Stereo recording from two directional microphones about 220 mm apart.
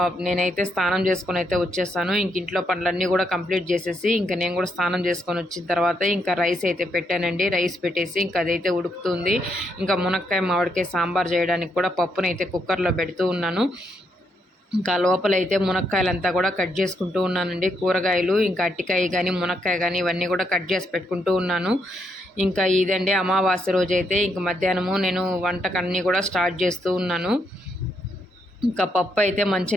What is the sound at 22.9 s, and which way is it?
Speech, centre (ahead or behind).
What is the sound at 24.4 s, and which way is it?
Speech, centre (ahead or behind).